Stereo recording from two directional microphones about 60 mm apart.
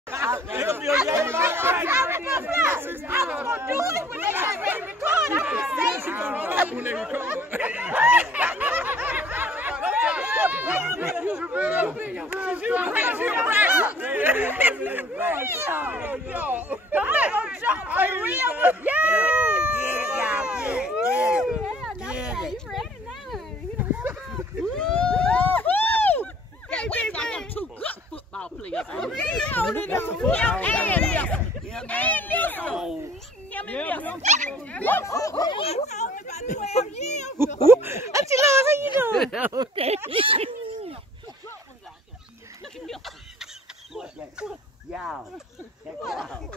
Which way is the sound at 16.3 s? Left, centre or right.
Right.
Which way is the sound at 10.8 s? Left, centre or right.
Right.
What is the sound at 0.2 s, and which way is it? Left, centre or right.
Chatter, right.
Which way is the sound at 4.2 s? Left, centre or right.
Right.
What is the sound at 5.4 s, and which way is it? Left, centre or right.
Chatter, right.